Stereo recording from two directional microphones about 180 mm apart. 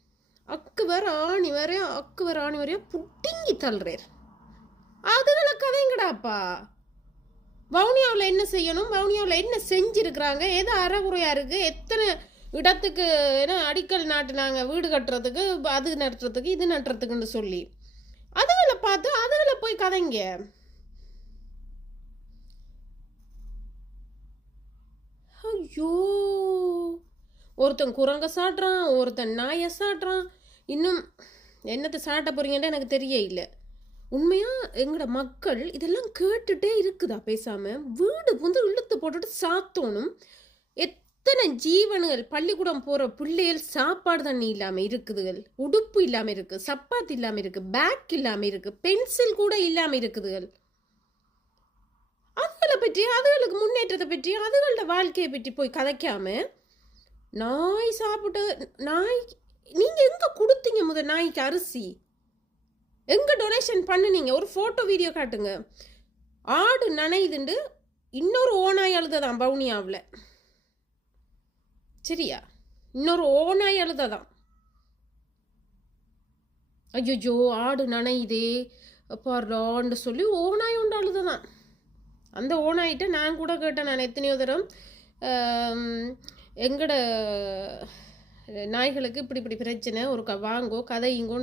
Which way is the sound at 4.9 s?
15° left (ahead or behind).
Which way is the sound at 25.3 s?
15° left (ahead or behind).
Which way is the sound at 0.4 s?
15° left (ahead or behind).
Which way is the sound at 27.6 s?
15° left (ahead or behind).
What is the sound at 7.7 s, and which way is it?
Speech, 15° left (ahead or behind).